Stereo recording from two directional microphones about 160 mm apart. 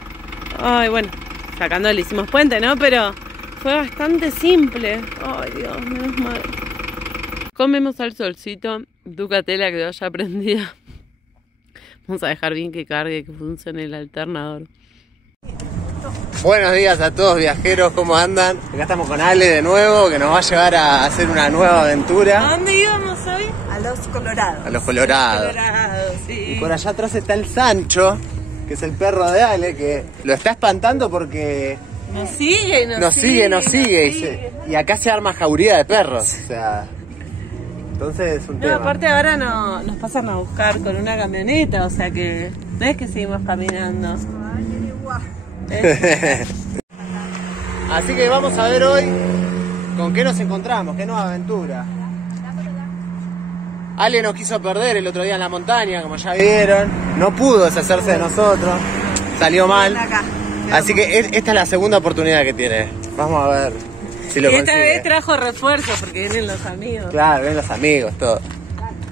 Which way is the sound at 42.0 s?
15° left (ahead or behind).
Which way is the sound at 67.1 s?
15° right (ahead or behind).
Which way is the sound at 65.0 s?
40° left (ahead or behind).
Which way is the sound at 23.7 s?
20° left (ahead or behind).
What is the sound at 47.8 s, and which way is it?
A man's voice, 10° right (ahead or behind).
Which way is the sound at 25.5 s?
65° left (ahead or behind).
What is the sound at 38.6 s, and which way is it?
Speech, 10° left (ahead or behind).